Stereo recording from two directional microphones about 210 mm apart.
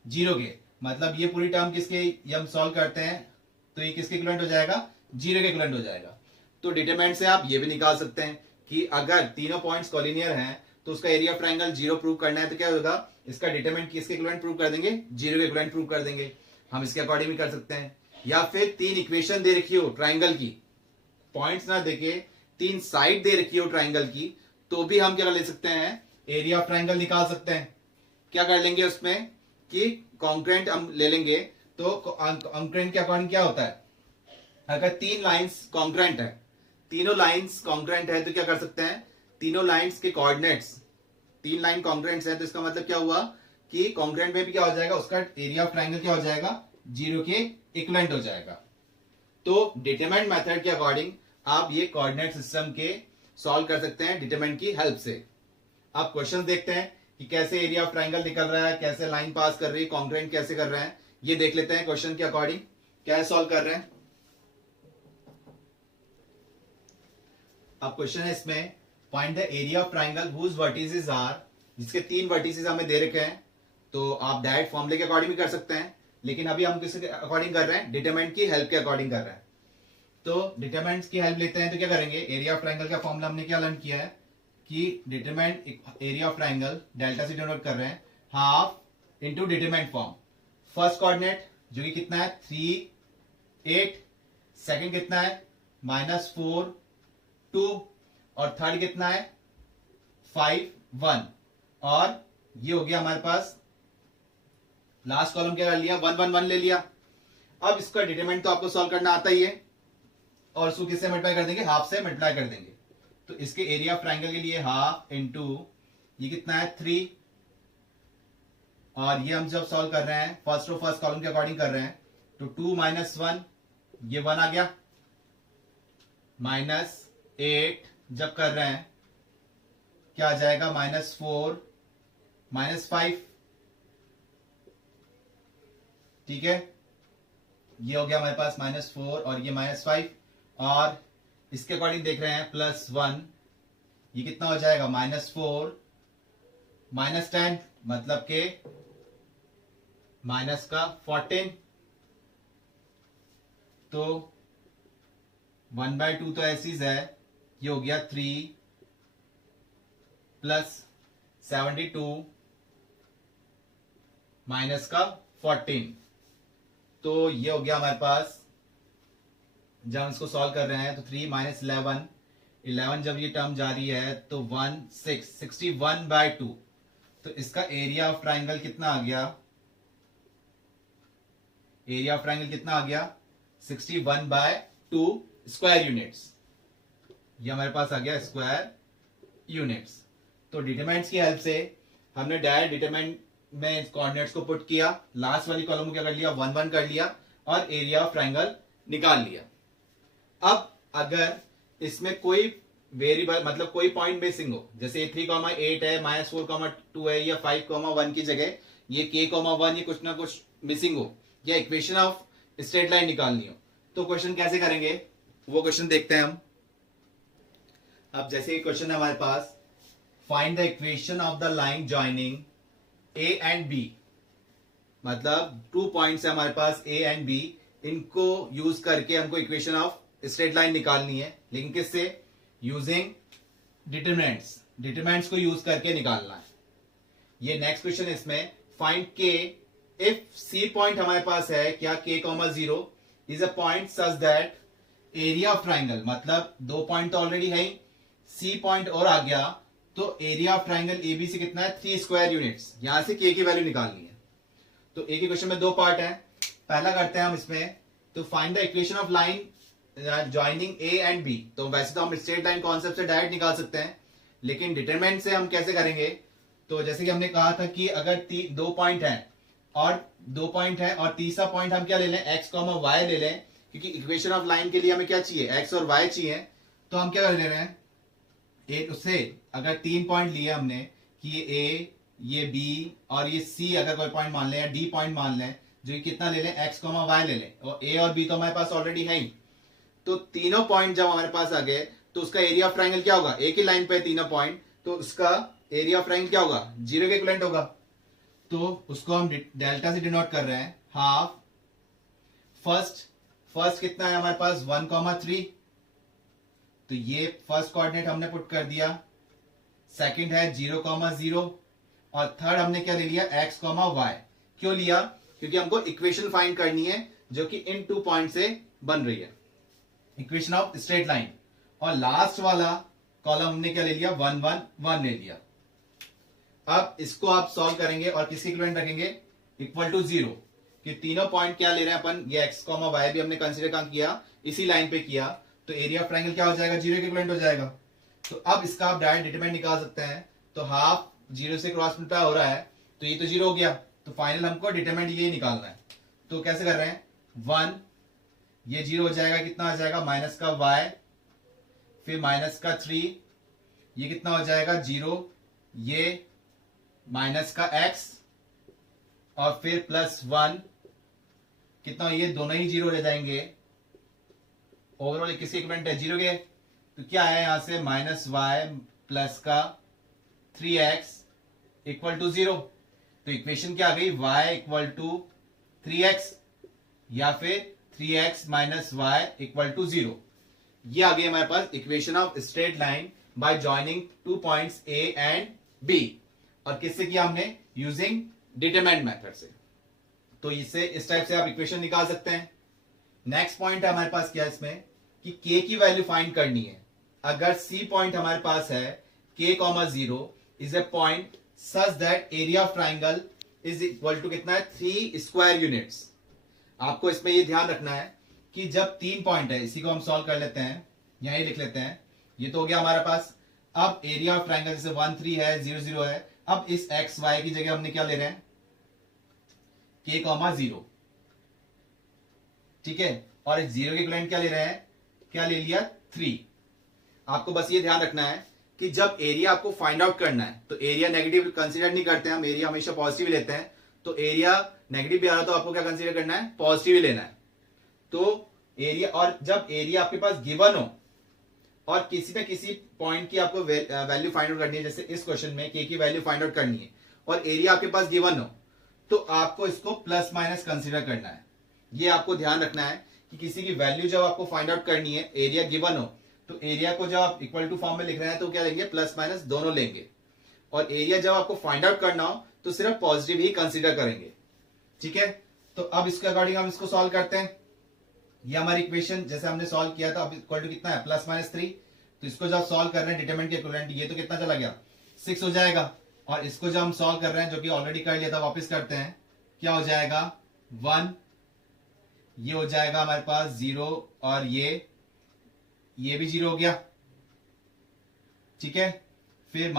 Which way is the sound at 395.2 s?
15° left (ahead or behind).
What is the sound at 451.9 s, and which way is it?
Speech, 15° left (ahead or behind).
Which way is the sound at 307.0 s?
20° left (ahead or behind).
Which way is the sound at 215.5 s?
45° left (ahead or behind).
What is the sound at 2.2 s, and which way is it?
Speech, 15° left (ahead or behind).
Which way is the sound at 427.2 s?
20° left (ahead or behind).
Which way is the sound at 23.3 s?
15° left (ahead or behind).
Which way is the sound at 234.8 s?
20° left (ahead or behind).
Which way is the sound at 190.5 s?
15° left (ahead or behind).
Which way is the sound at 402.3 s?
20° left (ahead or behind).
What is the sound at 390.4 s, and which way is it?
Speech, 15° left (ahead or behind).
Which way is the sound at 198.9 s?
30° left (ahead or behind).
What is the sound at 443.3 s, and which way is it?
Speech, 15° left (ahead or behind).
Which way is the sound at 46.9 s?
20° left (ahead or behind).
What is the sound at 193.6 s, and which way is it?
Speech, 20° left (ahead or behind).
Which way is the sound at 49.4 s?
30° left (ahead or behind).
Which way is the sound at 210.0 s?
30° left (ahead or behind).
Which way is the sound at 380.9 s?
25° left (ahead or behind).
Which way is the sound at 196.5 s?
20° left (ahead or behind).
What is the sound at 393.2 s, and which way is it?
Speech, 15° left (ahead or behind).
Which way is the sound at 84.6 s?
20° left (ahead or behind).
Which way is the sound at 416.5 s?
20° left (ahead or behind).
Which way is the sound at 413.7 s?
20° left (ahead or behind).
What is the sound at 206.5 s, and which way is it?
Speech, 10° left (ahead or behind).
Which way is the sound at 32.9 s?
20° left (ahead or behind).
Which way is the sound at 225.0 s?
15° left (ahead or behind).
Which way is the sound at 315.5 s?
20° left (ahead or behind).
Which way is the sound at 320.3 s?
15° left (ahead or behind).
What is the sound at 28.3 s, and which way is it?
Speech, 25° left (ahead or behind).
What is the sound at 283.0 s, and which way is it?
Speech, 15° left (ahead or behind).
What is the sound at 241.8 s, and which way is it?
Speech, 15° left (ahead or behind).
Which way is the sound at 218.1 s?
40° left (ahead or behind).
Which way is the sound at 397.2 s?
15° left (ahead or behind).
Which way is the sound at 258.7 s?
20° left (ahead or behind).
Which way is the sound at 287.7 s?
25° left (ahead or behind).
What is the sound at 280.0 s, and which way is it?
A man's voice, 20° left (ahead or behind).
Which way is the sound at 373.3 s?
10° left (ahead or behind).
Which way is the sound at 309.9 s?
15° left (ahead or behind).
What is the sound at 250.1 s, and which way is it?
Speech, 20° left (ahead or behind).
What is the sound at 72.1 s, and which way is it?
Speech, 15° left (ahead or behind).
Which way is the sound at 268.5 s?
15° left (ahead or behind).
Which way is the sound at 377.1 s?
10° left (ahead or behind).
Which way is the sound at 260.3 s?
15° left (ahead or behind).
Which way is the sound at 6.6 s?
20° left (ahead or behind).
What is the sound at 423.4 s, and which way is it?
Speech, 15° left (ahead or behind).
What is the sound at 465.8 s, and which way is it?
Speech, 15° left (ahead or behind).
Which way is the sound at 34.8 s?
20° left (ahead or behind).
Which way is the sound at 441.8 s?
15° left (ahead or behind).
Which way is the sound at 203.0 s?
10° left (ahead or behind).